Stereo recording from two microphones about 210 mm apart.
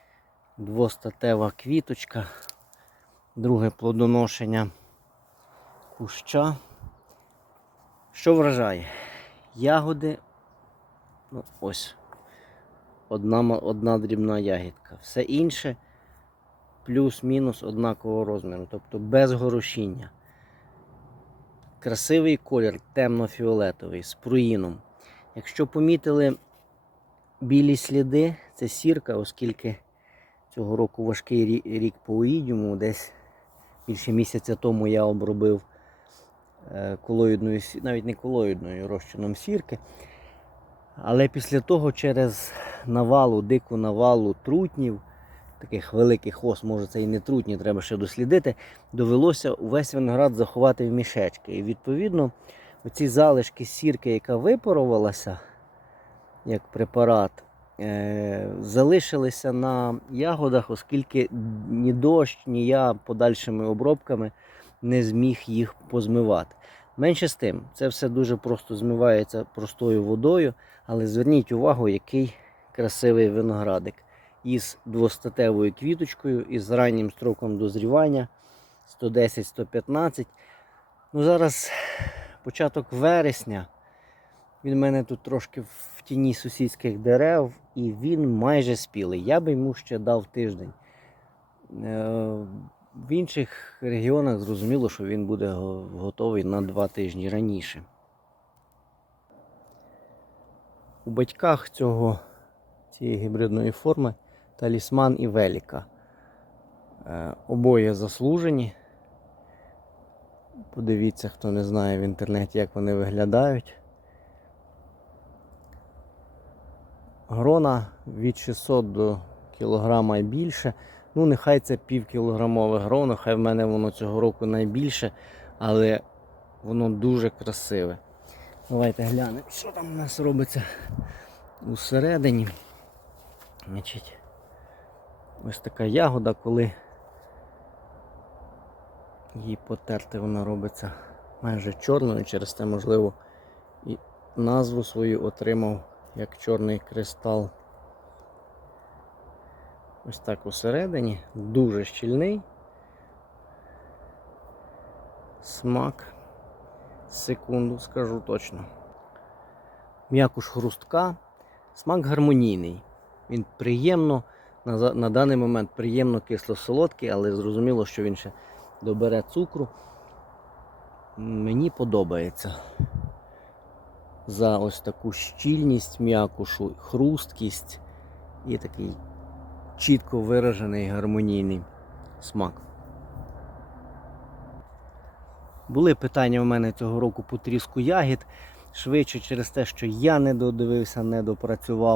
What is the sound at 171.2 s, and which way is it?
Speech, 30° right (ahead or behind).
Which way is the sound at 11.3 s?
5° left (ahead or behind).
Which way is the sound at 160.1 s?
10° left (ahead or behind).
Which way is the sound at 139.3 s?
10° left (ahead or behind).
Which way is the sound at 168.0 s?
10° right (ahead or behind).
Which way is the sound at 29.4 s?
5° left (ahead or behind).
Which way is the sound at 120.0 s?
15° left (ahead or behind).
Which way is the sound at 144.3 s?
20° left (ahead or behind).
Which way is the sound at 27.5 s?
5° right (ahead or behind).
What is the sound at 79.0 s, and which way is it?
Speech, 15° right (ahead or behind).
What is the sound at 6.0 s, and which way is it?
Speech, 25° right (ahead or behind).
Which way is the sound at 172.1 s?
5° left (ahead or behind).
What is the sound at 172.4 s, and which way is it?
Speech, 25° left (ahead or behind).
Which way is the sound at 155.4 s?
10° left (ahead or behind).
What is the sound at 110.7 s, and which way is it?
Speech, 15° left (ahead or behind).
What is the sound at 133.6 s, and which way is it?
Speech, 5° left (ahead or behind).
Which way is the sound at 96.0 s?
5° right (ahead or behind).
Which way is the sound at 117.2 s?
15° left (ahead or behind).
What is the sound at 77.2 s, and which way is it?
Speech, 20° right (ahead or behind).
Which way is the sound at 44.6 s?
10° right (ahead or behind).